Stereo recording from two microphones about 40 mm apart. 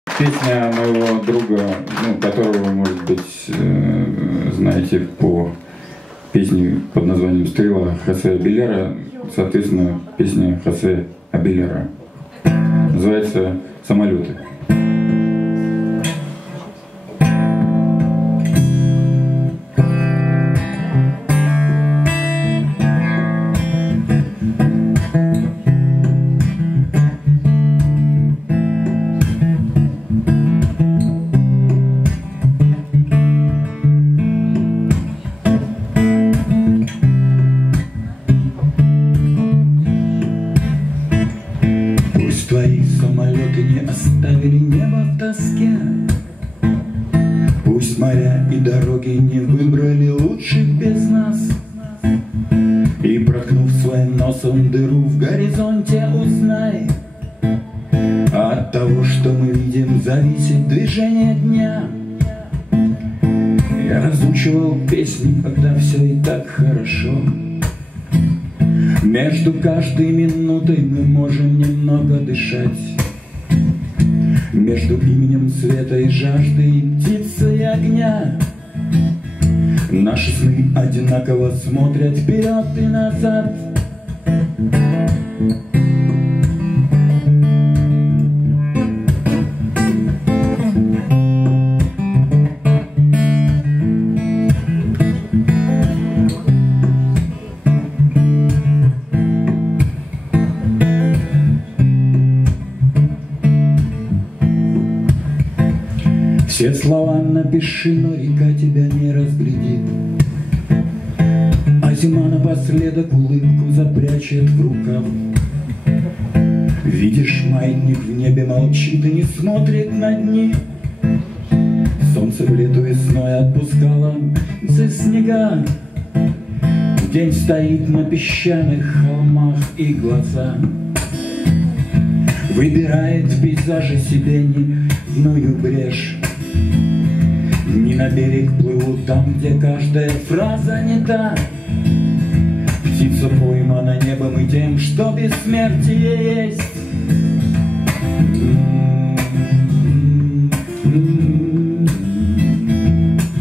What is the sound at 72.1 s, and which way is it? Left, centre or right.
Music, right.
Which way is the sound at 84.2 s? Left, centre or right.
Right.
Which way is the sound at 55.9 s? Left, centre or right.
Right.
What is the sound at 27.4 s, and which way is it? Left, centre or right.
Music, right.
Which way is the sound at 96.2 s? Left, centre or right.
Right.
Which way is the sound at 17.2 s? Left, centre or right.
Right.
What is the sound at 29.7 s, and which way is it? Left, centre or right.
Music, right.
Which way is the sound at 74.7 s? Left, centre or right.
Right.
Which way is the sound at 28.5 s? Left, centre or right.
Right.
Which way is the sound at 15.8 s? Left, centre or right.
Right.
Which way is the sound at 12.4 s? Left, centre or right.
Right.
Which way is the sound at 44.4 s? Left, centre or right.
Right.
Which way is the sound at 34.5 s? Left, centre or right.
Centre.